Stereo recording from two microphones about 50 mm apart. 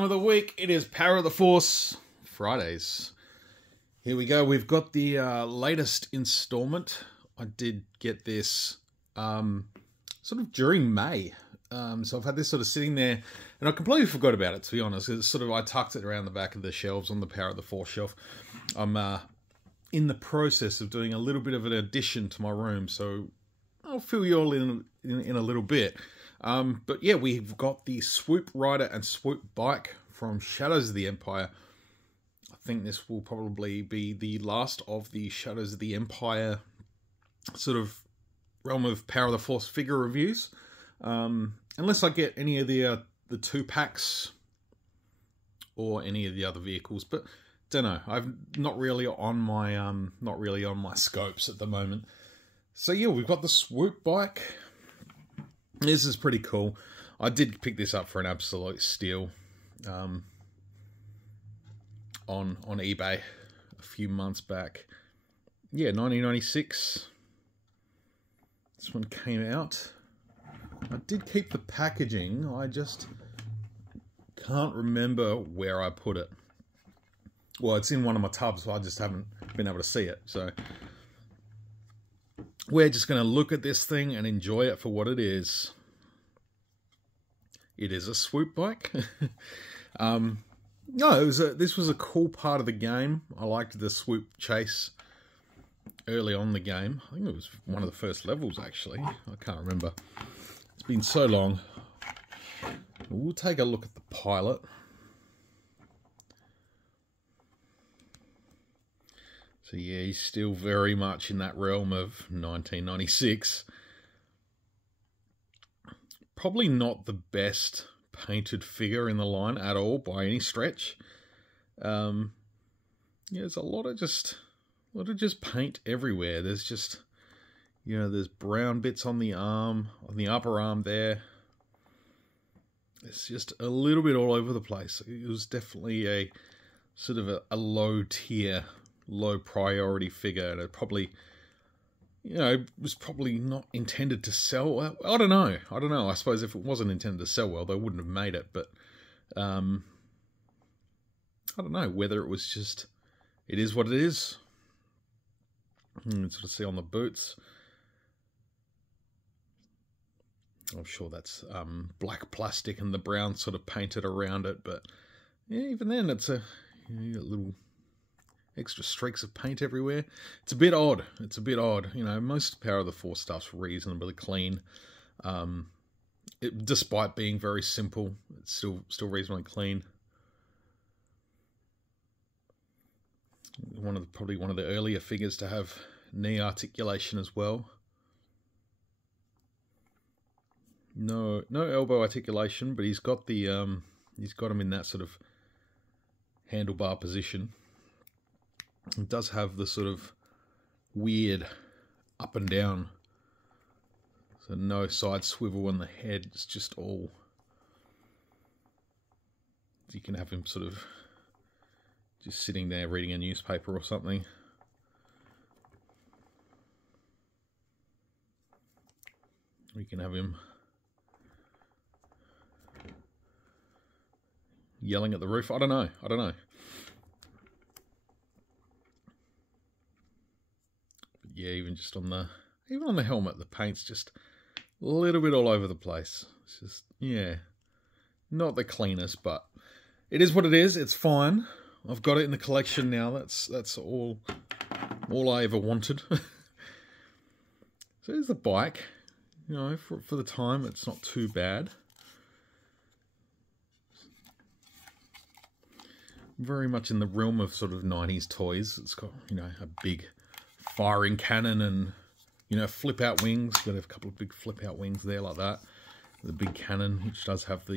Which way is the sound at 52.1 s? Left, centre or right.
Right.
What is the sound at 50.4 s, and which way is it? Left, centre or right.
Speech, right.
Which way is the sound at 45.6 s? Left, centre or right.
Centre.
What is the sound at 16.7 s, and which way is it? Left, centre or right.
Speech, centre.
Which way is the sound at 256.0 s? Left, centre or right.
Centre.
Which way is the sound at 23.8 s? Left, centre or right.
Centre.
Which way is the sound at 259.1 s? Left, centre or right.
Centre.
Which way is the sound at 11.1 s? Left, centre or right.
Right.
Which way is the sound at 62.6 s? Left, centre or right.
Centre.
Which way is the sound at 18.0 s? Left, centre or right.
Left.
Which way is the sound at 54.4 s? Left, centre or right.
Right.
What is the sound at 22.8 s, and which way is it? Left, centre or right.
Speech, centre.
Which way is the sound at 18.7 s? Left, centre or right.
Centre.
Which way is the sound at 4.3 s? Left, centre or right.
Right.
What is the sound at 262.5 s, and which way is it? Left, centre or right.
Speech, centre.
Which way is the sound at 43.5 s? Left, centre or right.
Right.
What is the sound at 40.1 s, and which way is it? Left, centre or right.
Speech, right.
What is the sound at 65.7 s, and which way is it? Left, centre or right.
Speech, right.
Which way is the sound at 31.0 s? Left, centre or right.
Centre.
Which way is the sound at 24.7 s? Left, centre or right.
Right.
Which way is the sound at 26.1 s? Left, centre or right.
Right.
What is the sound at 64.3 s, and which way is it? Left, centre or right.
Speech, right.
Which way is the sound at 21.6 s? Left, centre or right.
Centre.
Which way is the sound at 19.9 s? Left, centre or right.
Right.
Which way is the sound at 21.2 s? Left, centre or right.
Right.